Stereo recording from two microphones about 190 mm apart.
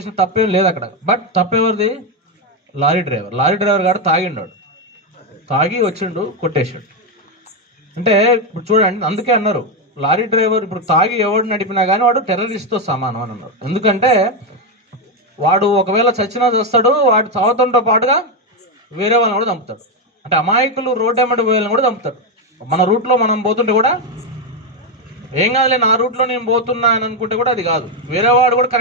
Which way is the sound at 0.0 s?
35° right (ahead or behind).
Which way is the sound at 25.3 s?
35° right (ahead or behind).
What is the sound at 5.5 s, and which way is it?
A man's voice, 35° right (ahead or behind).